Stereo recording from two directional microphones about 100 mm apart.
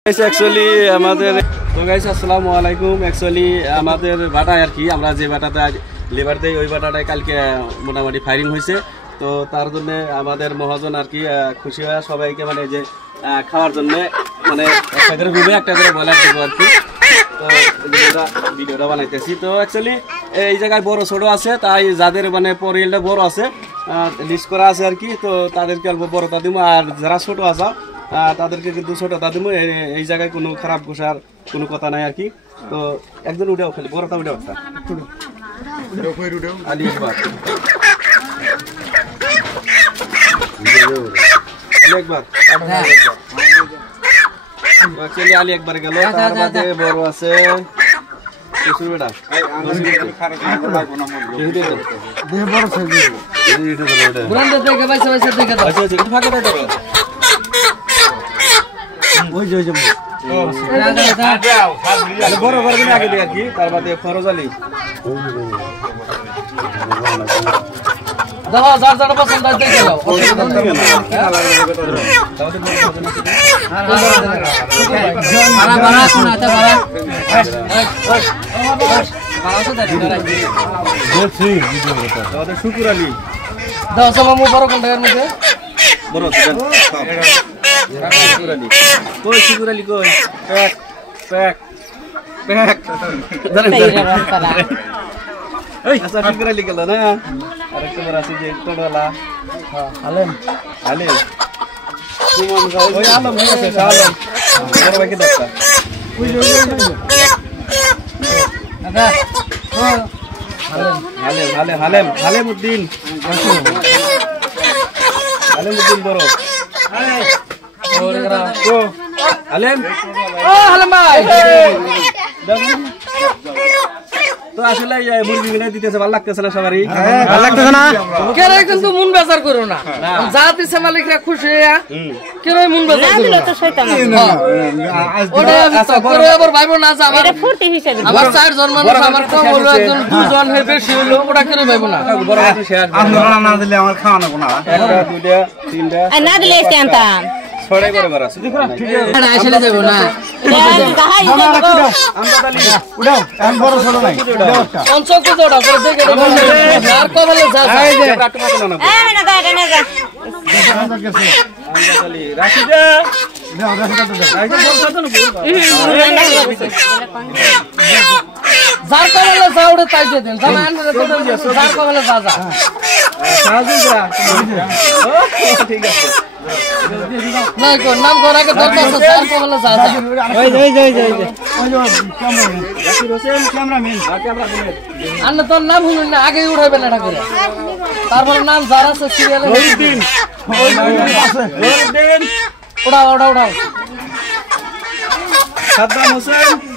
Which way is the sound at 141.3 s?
45° right (ahead or behind).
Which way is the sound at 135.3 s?
45° right (ahead or behind).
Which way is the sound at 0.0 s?
10° right (ahead or behind).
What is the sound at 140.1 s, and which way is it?
Speech, 30° right (ahead or behind).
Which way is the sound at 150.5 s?
50° right (ahead or behind).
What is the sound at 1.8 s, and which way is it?
A man's voice, 40° right (ahead or behind).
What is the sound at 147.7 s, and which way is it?
Speech, 10° right (ahead or behind).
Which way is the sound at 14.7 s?
15° right (ahead or behind).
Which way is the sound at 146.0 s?
50° right (ahead or behind).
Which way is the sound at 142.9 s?
5° right (ahead or behind).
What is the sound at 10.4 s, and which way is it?
A man's voice, 45° right (ahead or behind).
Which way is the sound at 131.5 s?
20° right (ahead or behind).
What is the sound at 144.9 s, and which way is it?
Speech, 20° right (ahead or behind).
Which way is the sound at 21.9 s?
40° right (ahead or behind).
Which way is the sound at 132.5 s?
35° right (ahead or behind).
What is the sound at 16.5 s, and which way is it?
Duck, 15° right (ahead or behind).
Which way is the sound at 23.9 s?
30° right (ahead or behind).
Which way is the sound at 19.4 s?
45° right (ahead or behind).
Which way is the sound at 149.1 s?
40° right (ahead or behind).